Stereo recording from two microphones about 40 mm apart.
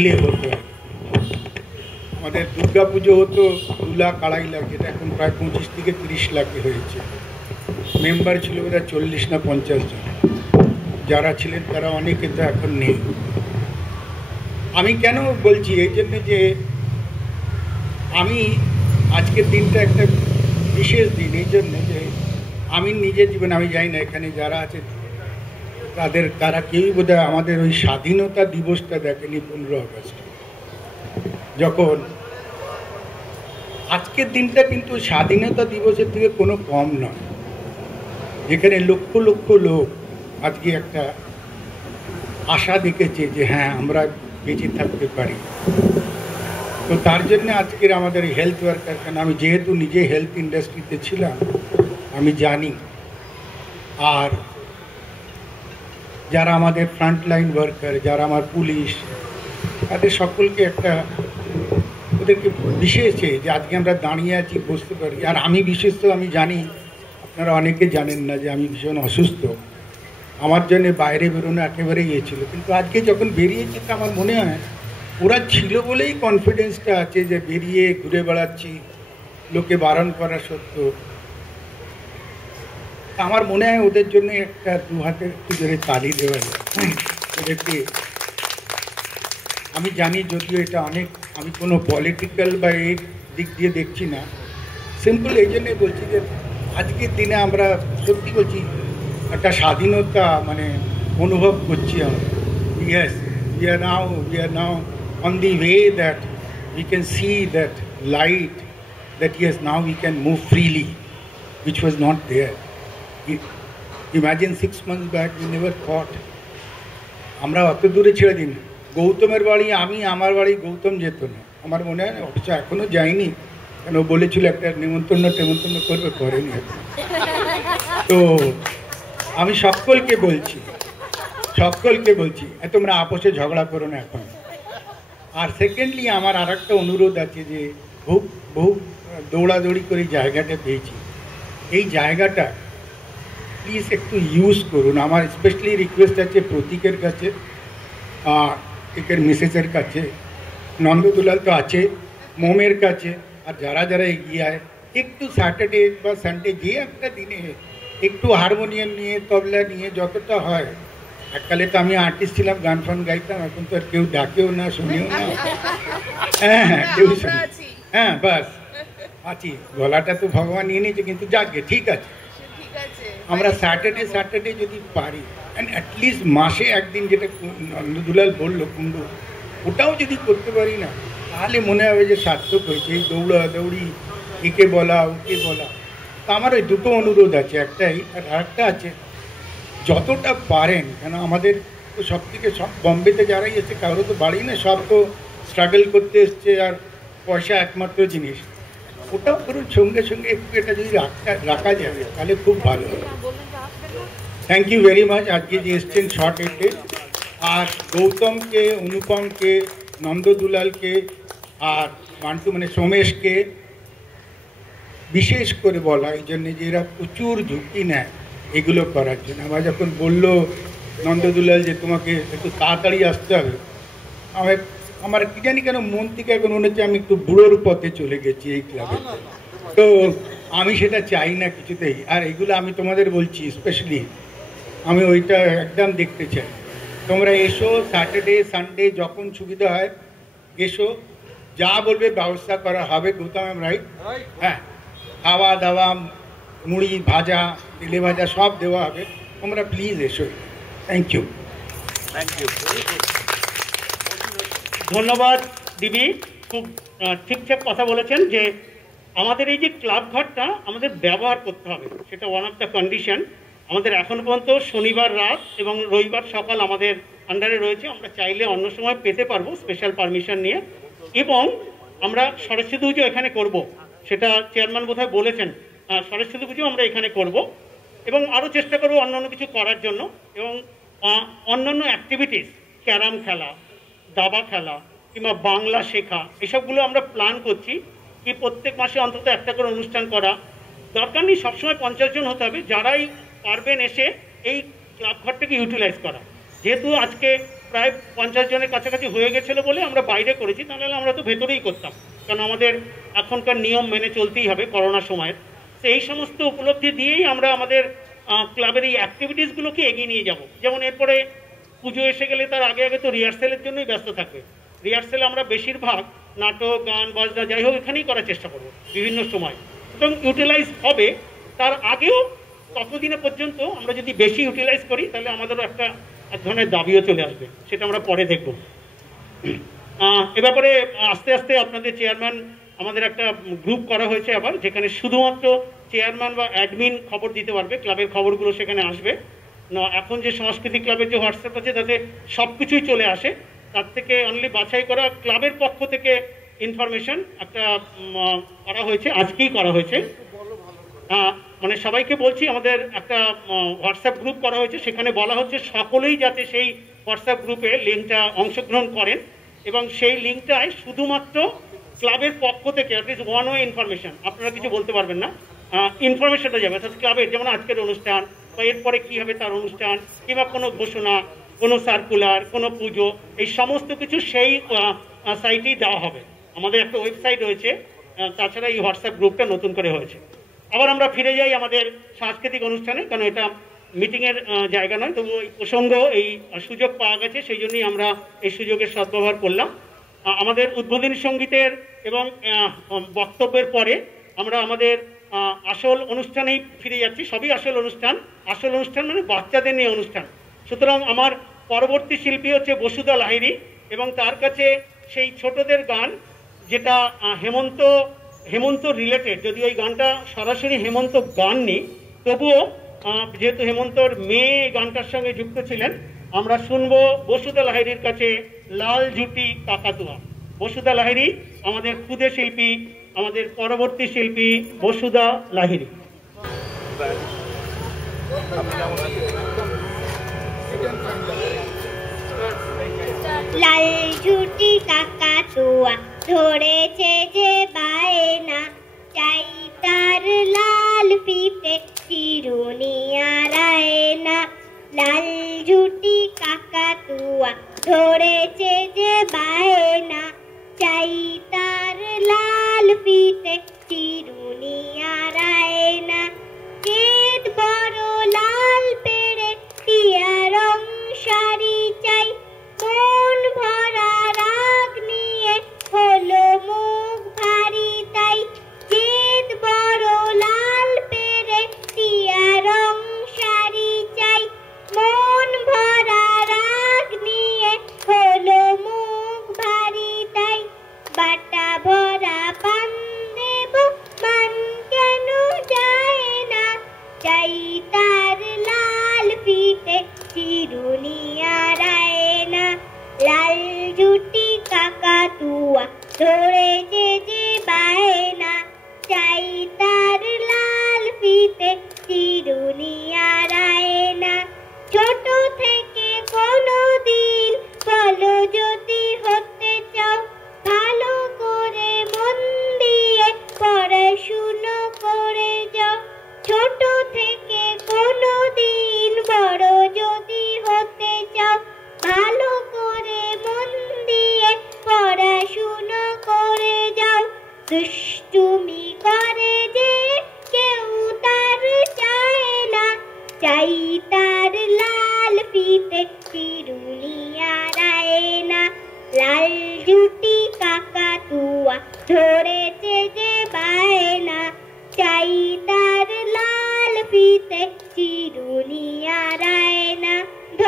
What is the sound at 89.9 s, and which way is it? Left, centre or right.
Speech, left.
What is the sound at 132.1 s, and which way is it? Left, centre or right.
Speech, left.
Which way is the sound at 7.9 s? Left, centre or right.
Left.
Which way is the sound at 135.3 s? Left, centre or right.
Left.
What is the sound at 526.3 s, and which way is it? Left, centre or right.
Music, left.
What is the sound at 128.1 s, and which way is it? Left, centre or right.
Speech, left.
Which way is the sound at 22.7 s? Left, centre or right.
Left.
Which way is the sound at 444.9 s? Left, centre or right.
Left.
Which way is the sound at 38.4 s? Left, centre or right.
Left.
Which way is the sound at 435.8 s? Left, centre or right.
Left.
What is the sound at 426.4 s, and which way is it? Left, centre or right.
Vehicle, centre.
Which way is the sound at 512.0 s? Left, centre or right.
Left.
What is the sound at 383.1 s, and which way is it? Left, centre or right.
A man's voice, left.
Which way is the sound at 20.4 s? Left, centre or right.
Left.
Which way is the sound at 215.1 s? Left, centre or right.
Left.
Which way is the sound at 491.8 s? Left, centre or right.
Left.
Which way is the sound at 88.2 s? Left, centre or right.
Left.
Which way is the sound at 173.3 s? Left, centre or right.
Left.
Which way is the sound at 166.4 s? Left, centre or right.
Left.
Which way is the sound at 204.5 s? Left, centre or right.
Centre.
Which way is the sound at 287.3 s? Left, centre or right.
Left.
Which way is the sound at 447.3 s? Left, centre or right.
Left.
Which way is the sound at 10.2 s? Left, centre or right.
Left.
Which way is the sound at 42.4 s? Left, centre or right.
Left.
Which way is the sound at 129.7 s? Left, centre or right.
Centre.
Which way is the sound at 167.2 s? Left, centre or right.
Left.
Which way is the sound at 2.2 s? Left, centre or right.
Centre.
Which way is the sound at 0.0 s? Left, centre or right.
Left.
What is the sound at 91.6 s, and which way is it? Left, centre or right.
A man's voice, left.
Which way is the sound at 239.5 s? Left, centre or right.
Left.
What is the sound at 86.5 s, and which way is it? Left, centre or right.
Applause, right.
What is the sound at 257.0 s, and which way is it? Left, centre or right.
A woman's voice, centre.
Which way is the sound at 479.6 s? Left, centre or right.
Left.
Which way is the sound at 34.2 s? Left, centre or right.
Left.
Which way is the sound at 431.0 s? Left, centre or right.
Left.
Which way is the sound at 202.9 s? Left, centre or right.
Centre.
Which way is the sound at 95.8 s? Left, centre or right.
Centre.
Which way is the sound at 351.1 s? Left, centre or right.
Left.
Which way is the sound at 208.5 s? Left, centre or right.
Left.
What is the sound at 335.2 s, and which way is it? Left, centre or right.
A woman's voice, left.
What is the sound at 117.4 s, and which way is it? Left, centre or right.
A man's voice, centre.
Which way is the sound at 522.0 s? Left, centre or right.
Left.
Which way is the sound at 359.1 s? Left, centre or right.
Centre.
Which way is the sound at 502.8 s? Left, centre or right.
Left.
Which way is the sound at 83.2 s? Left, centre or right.
Centre.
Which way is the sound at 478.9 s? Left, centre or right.
Left.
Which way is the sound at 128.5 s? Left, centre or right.
Left.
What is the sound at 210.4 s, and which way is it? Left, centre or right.
Speech, left.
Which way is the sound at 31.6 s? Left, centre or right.
Left.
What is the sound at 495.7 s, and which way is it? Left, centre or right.
Child singing, left.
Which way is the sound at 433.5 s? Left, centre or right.
Left.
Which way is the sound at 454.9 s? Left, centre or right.
Left.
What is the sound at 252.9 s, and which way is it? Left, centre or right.
Applause, centre.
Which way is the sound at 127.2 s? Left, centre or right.
Left.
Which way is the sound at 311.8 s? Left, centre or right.
Left.